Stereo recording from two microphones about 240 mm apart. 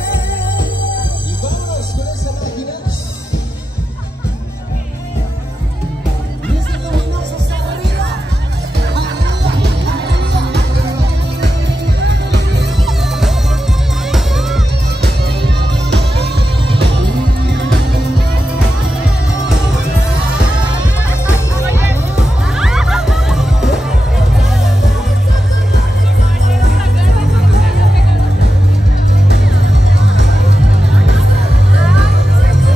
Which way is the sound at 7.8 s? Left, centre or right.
Right.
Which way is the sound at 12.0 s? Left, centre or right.
Right.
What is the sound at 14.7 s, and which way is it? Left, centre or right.
Music, right.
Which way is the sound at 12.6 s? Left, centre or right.
Centre.